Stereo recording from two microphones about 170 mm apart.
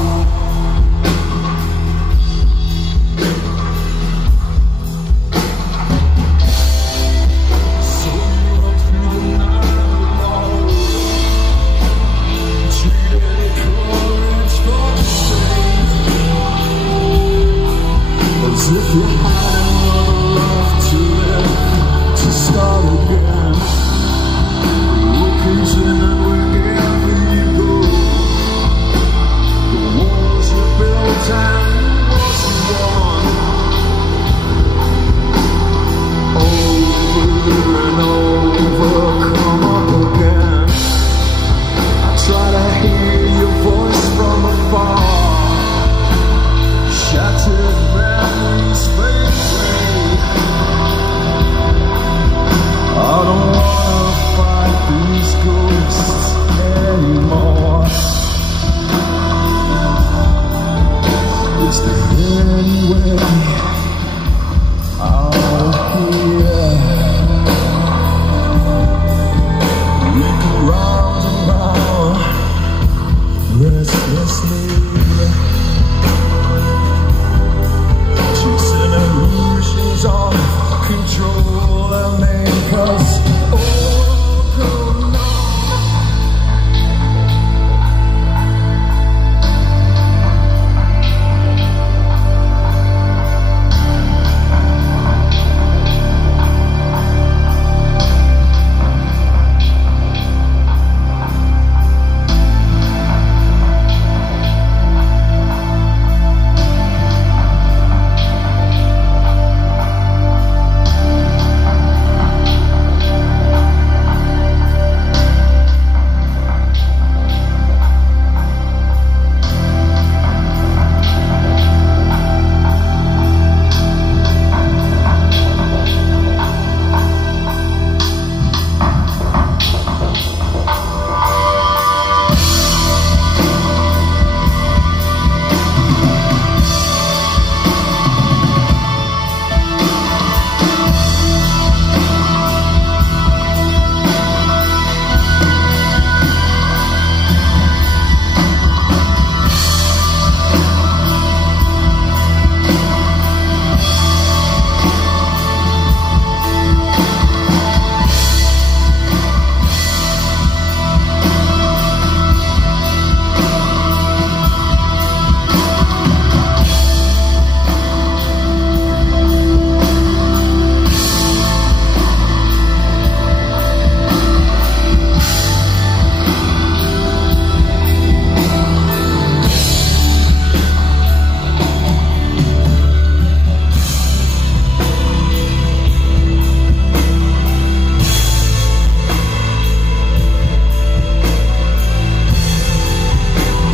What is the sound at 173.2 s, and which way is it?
Music, 25° right (ahead or behind).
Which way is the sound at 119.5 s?
20° right (ahead or behind).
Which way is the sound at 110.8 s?
25° right (ahead or behind).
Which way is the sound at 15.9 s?
35° right (ahead or behind).